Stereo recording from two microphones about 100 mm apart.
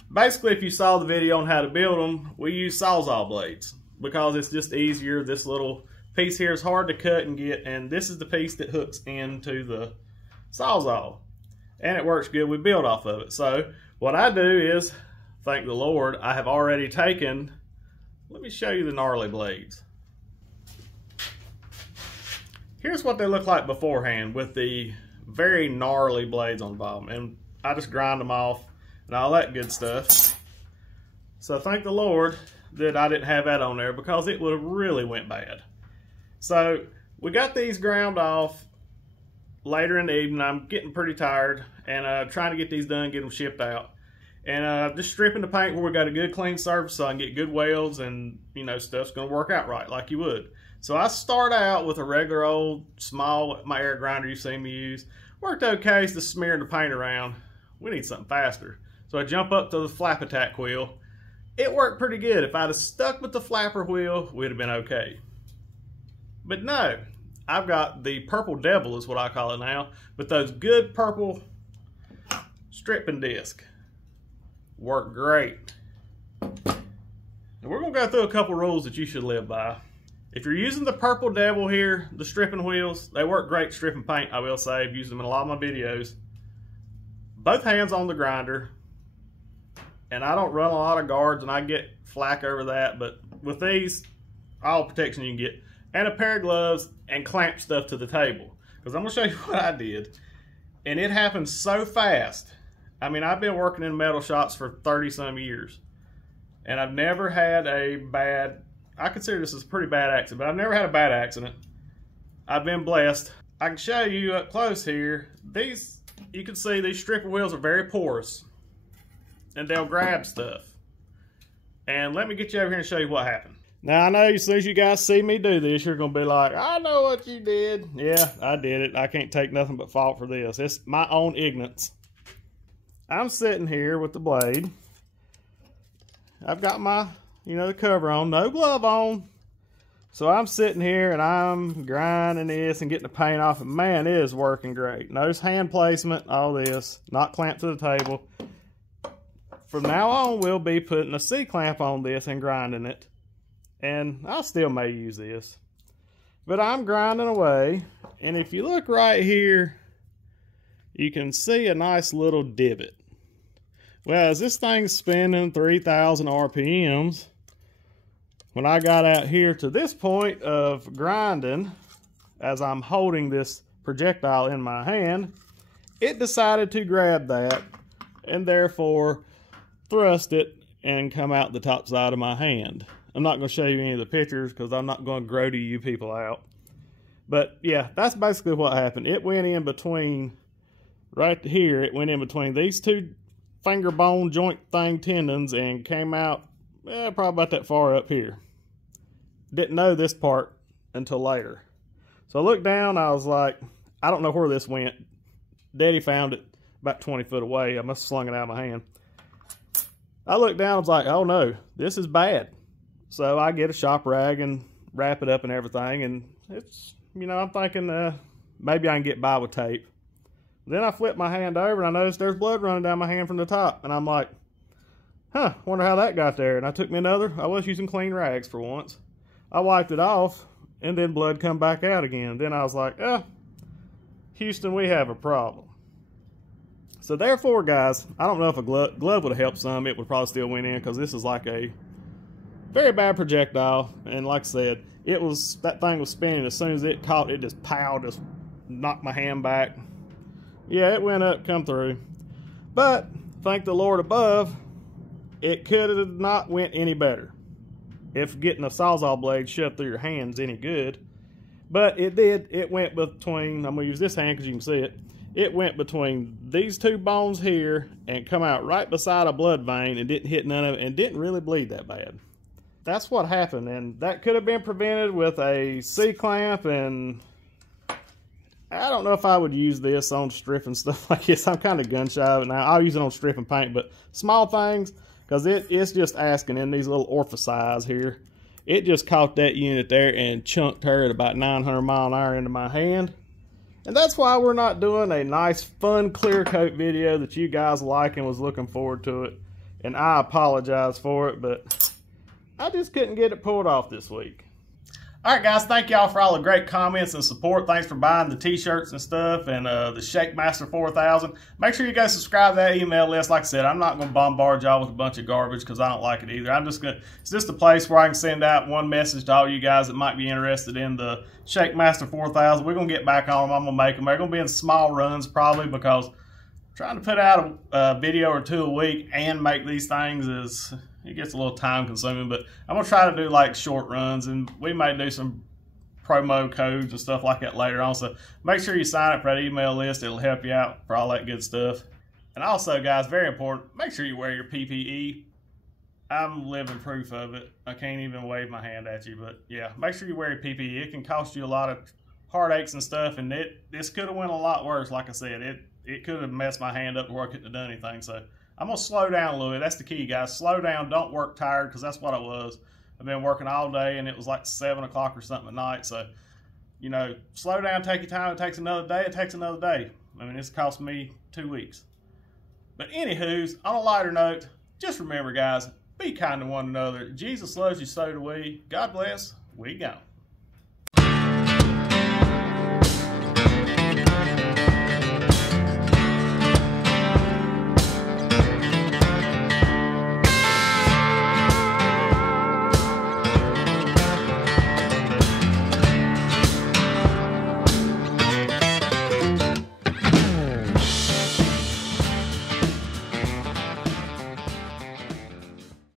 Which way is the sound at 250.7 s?
40° left (ahead or behind).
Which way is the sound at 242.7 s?
65° left (ahead or behind).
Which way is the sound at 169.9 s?
15° left (ahead or behind).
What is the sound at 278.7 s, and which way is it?
Speech, 30° left (ahead or behind).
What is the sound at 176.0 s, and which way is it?
Speech, 5° left (ahead or behind).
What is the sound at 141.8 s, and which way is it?
Speech, 5° left (ahead or behind).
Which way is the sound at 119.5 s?
10° left (ahead or behind).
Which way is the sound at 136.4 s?
40° left (ahead or behind).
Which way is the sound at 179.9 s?
60° left (ahead or behind).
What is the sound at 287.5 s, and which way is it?
Speech, 65° left (ahead or behind).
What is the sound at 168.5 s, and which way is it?
Speech, 90° left.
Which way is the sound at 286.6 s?
40° left (ahead or behind).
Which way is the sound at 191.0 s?
60° left (ahead or behind).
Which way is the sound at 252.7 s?
30° left (ahead or behind).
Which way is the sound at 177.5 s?
35° right (ahead or behind).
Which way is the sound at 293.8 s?
35° left (ahead or behind).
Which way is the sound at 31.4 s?
35° left (ahead or behind).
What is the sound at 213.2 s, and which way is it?
Speech, 15° left (ahead or behind).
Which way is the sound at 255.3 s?
40° left (ahead or behind).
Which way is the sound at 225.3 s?
30° left (ahead or behind).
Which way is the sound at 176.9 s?
30° left (ahead or behind).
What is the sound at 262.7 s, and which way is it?
A man's voice, 20° left (ahead or behind).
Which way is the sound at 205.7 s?
45° left (ahead or behind).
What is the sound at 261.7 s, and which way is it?
Speech, 20° left (ahead or behind).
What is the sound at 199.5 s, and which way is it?
Speech, 35° left (ahead or behind).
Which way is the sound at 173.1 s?
25° left (ahead or behind).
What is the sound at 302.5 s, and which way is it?
Speech, 25° left (ahead or behind).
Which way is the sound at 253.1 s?
15° left (ahead or behind).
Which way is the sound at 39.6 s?
15° left (ahead or behind).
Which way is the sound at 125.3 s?
80° left.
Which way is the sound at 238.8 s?
30° left (ahead or behind).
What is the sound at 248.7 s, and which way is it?
Speech, 20° left (ahead or behind).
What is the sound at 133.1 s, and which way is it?
Speech, 20° left (ahead or behind).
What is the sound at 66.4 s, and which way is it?
Speech, 15° left (ahead or behind).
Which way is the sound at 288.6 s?
70° left (ahead or behind).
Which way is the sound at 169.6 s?
35° left (ahead or behind).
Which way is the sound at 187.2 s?
20° left (ahead or behind).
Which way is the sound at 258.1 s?
25° left (ahead or behind).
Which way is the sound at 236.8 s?
15° left (ahead or behind).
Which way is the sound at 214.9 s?
25° left (ahead or behind).